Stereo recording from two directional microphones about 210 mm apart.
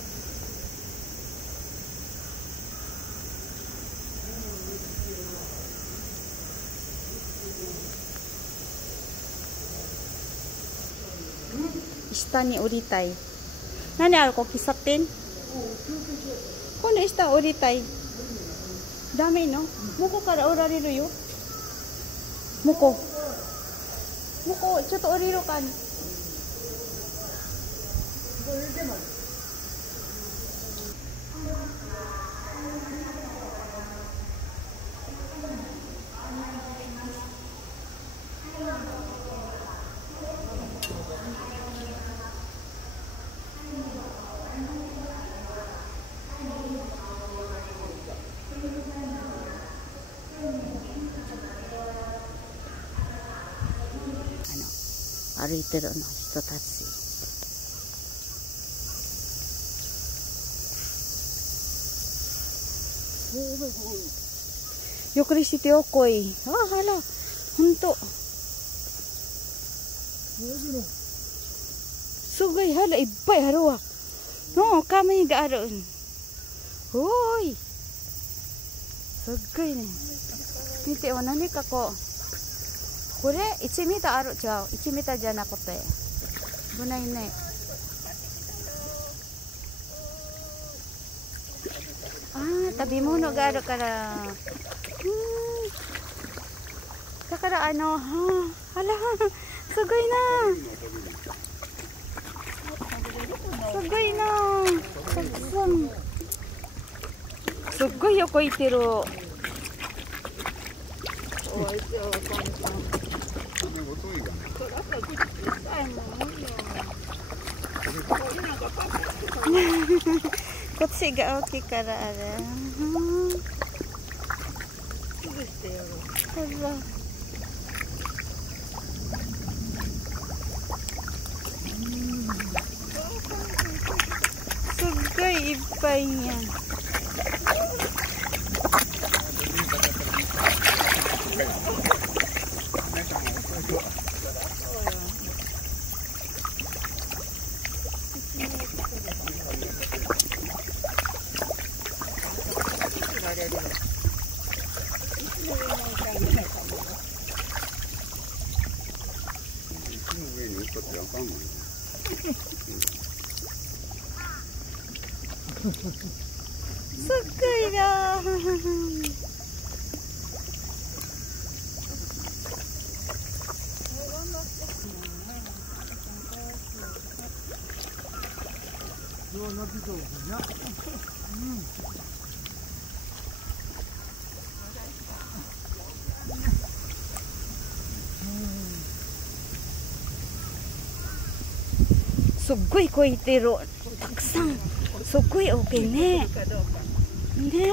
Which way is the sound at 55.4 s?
15° left (ahead or behind).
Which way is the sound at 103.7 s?
Centre (ahead or behind).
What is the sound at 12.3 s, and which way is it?
Speech, 20° left (ahead or behind).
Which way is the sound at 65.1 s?
15° left (ahead or behind).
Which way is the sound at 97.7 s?
5° right (ahead or behind).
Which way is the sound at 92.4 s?
Centre (ahead or behind).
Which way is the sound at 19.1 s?
30° left (ahead or behind).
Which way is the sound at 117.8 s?
5° right (ahead or behind).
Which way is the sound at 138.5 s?
10° right (ahead or behind).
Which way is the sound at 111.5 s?
20° left (ahead or behind).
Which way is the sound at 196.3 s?
25° left (ahead or behind).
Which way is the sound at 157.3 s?
10° right (ahead or behind).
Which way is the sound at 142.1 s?
10° right (ahead or behind).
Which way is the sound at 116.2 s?
Centre (ahead or behind).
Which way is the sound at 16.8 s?
25° left (ahead or behind).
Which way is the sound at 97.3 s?
10° right (ahead or behind).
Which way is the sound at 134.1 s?
Centre (ahead or behind).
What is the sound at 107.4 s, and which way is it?
Boat, centre (ahead or behind).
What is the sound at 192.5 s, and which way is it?
Speech, centre (ahead or behind).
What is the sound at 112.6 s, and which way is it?
Boat, 20° left (ahead or behind).